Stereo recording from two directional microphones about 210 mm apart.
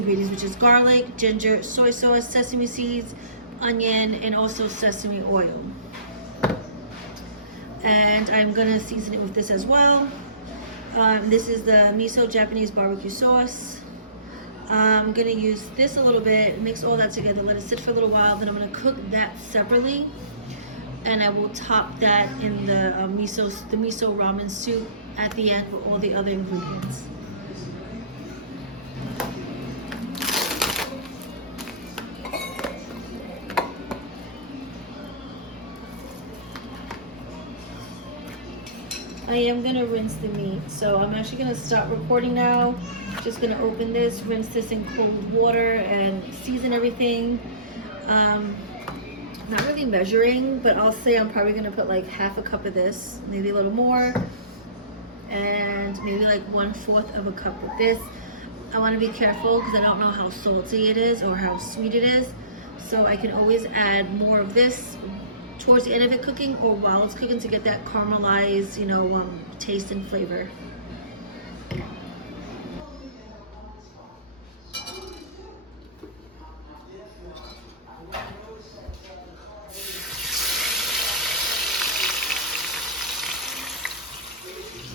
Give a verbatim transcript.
ingredients, which is garlic, ginger, soy sauce, sesame seeds, onion, and also sesame oil. And I'm gonna season it with this as well. Um, this is the miso Japanese barbecue sauce. I'm gonna use this a little bit, mix all that together, let it sit for a little while, then I'm gonna cook that separately, and I will top that in the uh, miso, the miso ramen soup at the end with all the other ingredients. I am gonna rinse the meat, so I'm actually gonna stop recording now. Just gonna open this, rinse this in cold water, and season everything. Um, not really measuring, but I'll say I'm probably gonna put like half a cup of this, maybe a little more, and maybe like one fourth of a cup of this. I want to be careful because I don't know how salty it is or how sweet it is, so I can always add more of this towards the end of it cooking or while it's cooking to get that caramelized, you know, um, taste and flavor.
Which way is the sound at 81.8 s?
Centre (ahead or behind).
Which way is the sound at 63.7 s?
40° right (ahead or behind).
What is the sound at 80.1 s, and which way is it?
Water, centre (ahead or behind).